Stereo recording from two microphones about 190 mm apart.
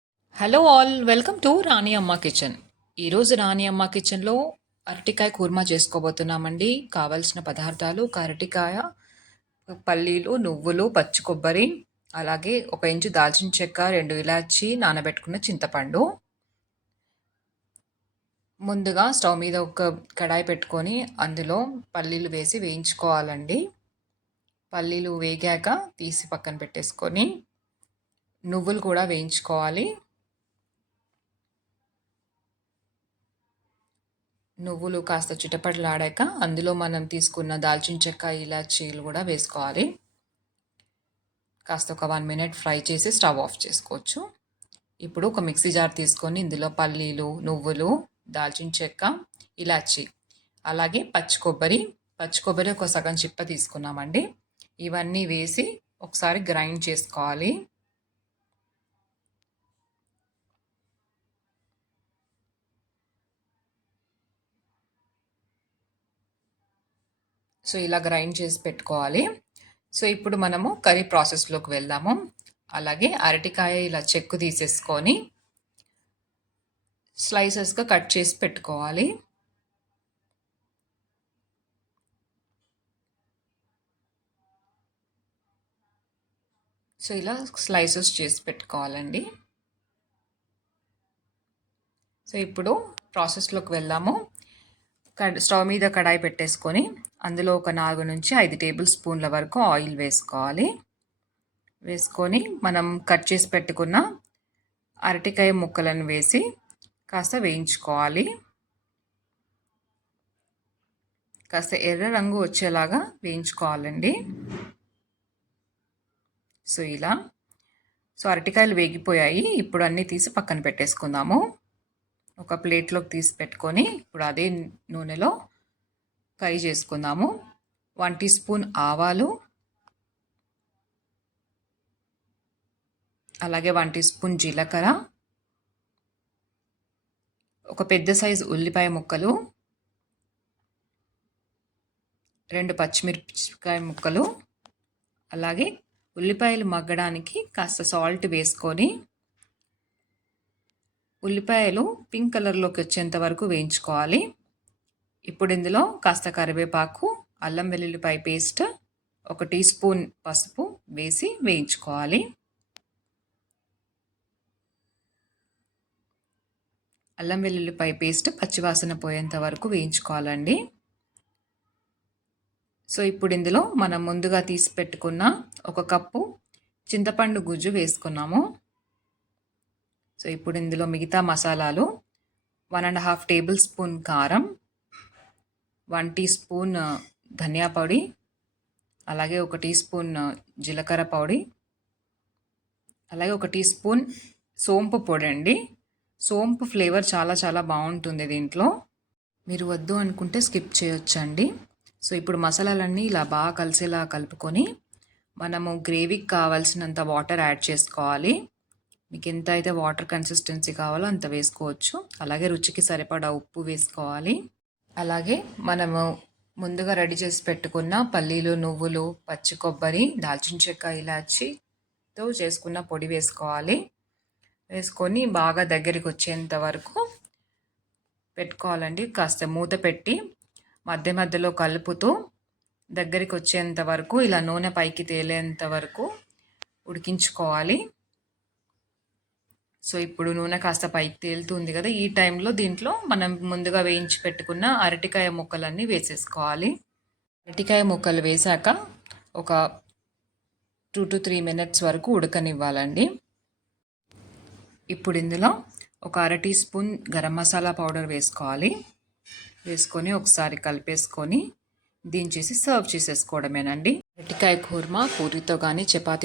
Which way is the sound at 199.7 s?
20° right (ahead or behind).